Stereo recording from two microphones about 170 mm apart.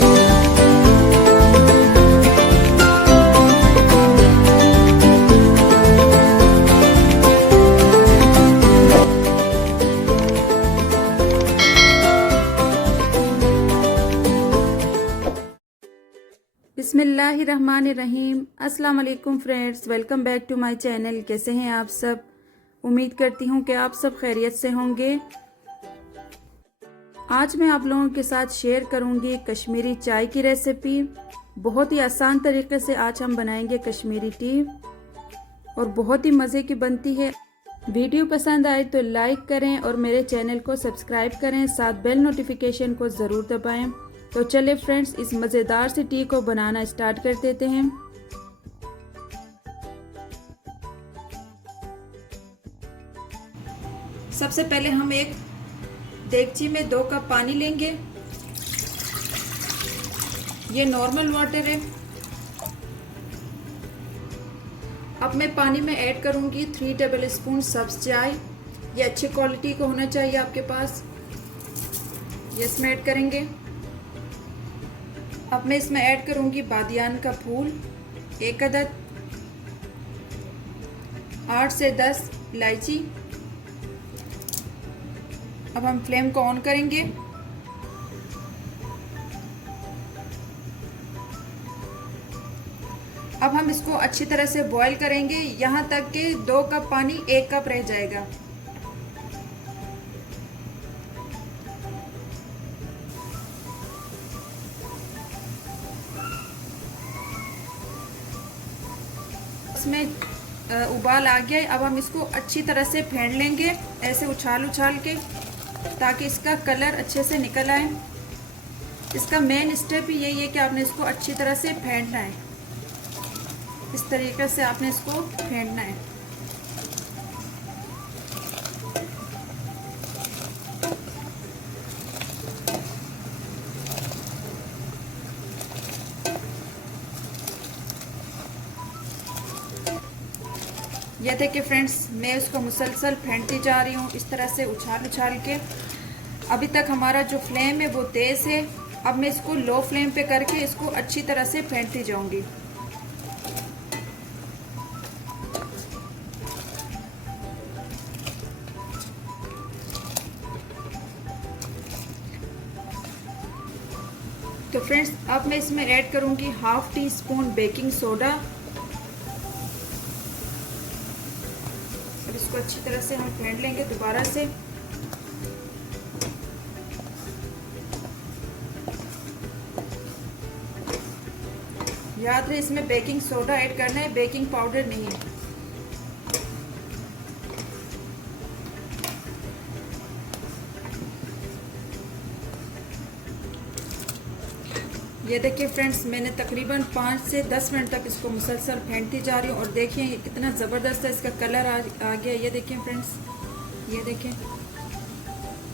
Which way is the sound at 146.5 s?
60° right (ahead or behind).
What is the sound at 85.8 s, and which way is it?
A woman's voice, 60° right (ahead or behind).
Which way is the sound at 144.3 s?
55° right (ahead or behind).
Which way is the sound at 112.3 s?
60° right (ahead or behind).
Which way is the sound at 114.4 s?
60° right (ahead or behind).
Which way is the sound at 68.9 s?
55° right (ahead or behind).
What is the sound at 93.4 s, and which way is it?
A woman's voice, 55° right (ahead or behind).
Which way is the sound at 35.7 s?
20° left (ahead or behind).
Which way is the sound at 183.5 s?
65° right (ahead or behind).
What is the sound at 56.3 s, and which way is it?
A woman's voice, 50° right (ahead or behind).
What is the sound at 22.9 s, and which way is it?
A woman's voice, 15° left (ahead or behind).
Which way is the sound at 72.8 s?
55° right (ahead or behind).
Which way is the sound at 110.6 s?
60° right (ahead or behind).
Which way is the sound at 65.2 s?
55° right (ahead or behind).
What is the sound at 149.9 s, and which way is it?
A woman's voice, 55° right (ahead or behind).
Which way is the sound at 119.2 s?
60° right (ahead or behind).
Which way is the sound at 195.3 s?
60° right (ahead or behind).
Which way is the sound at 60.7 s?
45° right (ahead or behind).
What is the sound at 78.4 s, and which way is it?
A woman's voice, 55° right (ahead or behind).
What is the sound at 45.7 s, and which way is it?
A woman's voice, 25° left (ahead or behind).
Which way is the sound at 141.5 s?
55° right (ahead or behind).